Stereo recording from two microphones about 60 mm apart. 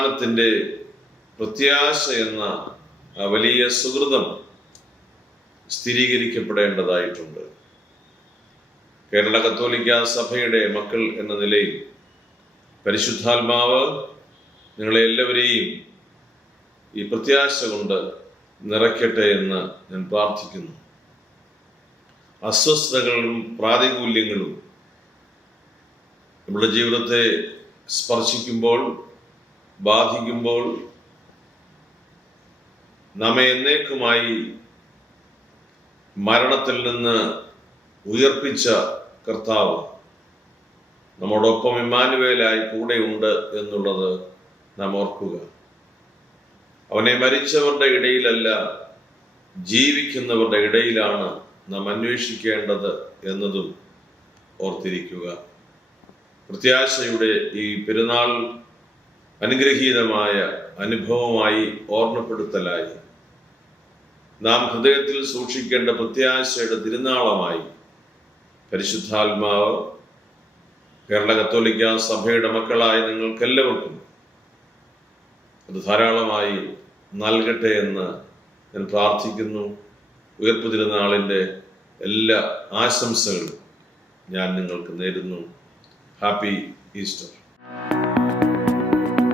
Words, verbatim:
ത്തിൻ്റെ പ്രത്യാശ എന്ന വലിയ സുഹൃതം സ്ഥിരീകരിക്കപ്പെടേണ്ടതായിട്ടുണ്ട്. കേരള കത്തോലിക്ക സഭയുടെ മക്കൾ എന്ന നിലയിൽ പരിശുദ്ധാത്മാവ് നിങ്ങളെ എല്ലാവരെയും ഈ പ്രത്യാശ കൊണ്ട് നിറയ്ക്കട്ടെ എന്ന് ഞാൻ പ്രാർത്ഥിക്കുന്നു. അസ്വസ്ഥതകളും പ്രാതികൂല്യങ്ങളും നമ്മുടെ ജീവിതത്തെ സ്പർശിക്കുമ്പോൾ, ബാധിക്കുമ്പോൾ നമ്മെ എന്നേക്കുമായി മരണത്തിൽ നിന്ന് ഉയർപ്പിച്ച കർത്താവ് നമ്മോടൊപ്പം ഇമ്മാനുവേലായി കൂടെയുണ്ട് എന്നുള്ളത് നാം ഓർക്കുക. അവനെ മരിച്ചവരുടെ ഇടയിലല്ല, ജീവിക്കുന്നവരുടെ ഇടയിലാണ് നാം അന്വേഷിക്കേണ്ടത് എന്നതും ഓർത്തിരിക്കുക. പ്രത്യാശയുടെ ഈ പെരുന്നാൾ അനുഗ്രഹീതമായ അനുഭവമായി ഓർമ്മപ്പെടുത്തലായി നാം ഹൃദയത്തിൽ സൂക്ഷിക്കേണ്ട പ്രത്യാശയുടെ തിരുനാളമായി പരിശുദ്ധാത്മാവ് കേരള കത്തോലിക്ക സഭയുടെ മക്കളായ നിങ്ങൾക്കെല്ലാവർക്കും അത് ധാരാളമായി നൽകട്ടെ എന്ന് ഞാൻ പ്രാർത്ഥിക്കുന്നു. ഉയർപ്പ് തിരുനാളിൻ്റെ എല്ലാ ആശംസകളും ഞാൻ നിങ്ങൾക്ക് നേരുന്നു. Happy Easter.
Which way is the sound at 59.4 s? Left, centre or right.
Centre.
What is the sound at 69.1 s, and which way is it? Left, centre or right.
Speech, centre.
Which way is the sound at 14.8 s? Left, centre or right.
Centre.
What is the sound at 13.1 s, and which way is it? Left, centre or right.
Speech, centre.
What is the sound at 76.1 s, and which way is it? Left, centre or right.
A man's voice, centre.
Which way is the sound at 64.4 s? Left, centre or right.
Centre.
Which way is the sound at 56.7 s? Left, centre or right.
Centre.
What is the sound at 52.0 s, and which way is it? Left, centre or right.
A man's voice, centre.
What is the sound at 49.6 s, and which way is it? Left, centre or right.
A man's voice, centre.